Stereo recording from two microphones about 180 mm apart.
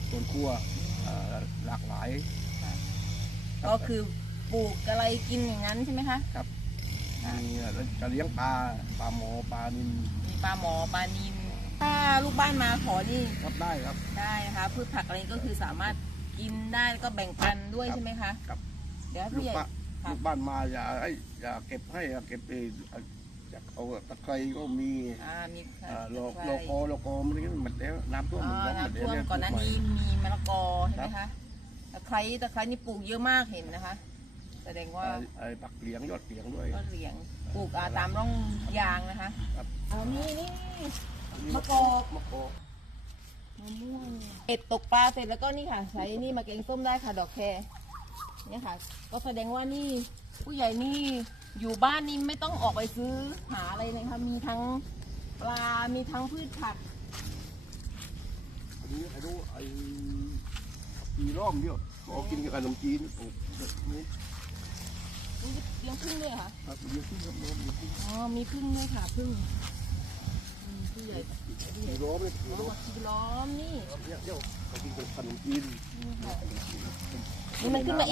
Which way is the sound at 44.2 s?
40° right (ahead or behind).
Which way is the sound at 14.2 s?
10° right (ahead or behind).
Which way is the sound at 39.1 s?
10° right (ahead or behind).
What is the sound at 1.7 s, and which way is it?
Speech, 5° left (ahead or behind).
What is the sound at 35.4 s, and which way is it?
A woman's voice, centre (ahead or behind).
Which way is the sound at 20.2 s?
Centre (ahead or behind).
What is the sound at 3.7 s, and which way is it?
Speech, 15° right (ahead or behind).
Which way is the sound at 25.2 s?
20° right (ahead or behind).